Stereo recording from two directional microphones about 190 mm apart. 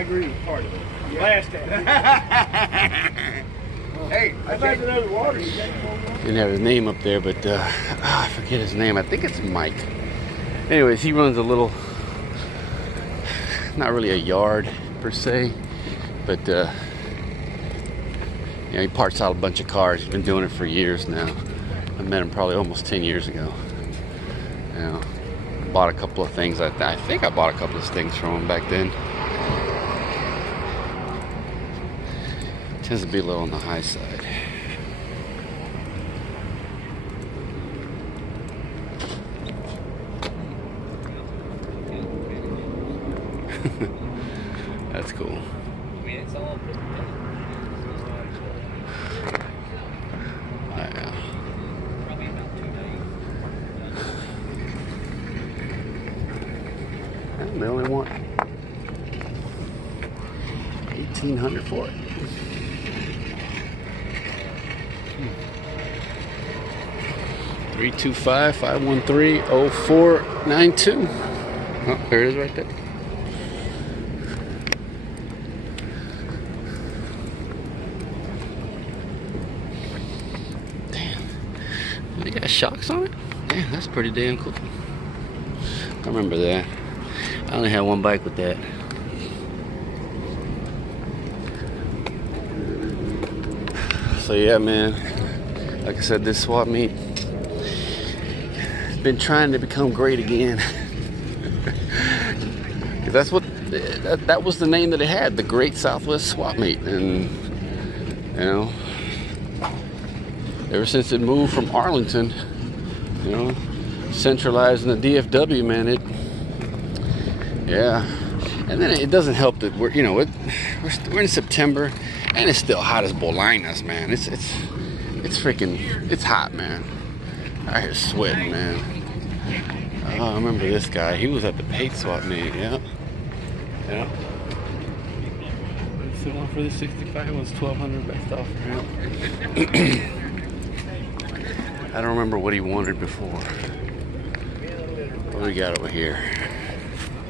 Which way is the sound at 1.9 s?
50° left (ahead or behind).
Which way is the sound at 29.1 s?
45° left (ahead or behind).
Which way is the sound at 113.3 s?
10° left (ahead or behind).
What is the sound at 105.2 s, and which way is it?
Speech, 20° left (ahead or behind).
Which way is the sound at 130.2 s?
10° left (ahead or behind).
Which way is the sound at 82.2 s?
Centre (ahead or behind).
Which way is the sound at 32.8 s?
15° left (ahead or behind).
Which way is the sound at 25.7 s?
15° left (ahead or behind).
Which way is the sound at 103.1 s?
20° left (ahead or behind).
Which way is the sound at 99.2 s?
15° left (ahead or behind).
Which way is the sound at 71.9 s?
5° left (ahead or behind).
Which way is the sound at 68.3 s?
25° left (ahead or behind).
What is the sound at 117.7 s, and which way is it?
Speech, 15° left (ahead or behind).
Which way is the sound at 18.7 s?
20° left (ahead or behind).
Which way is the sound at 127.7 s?
10° left (ahead or behind).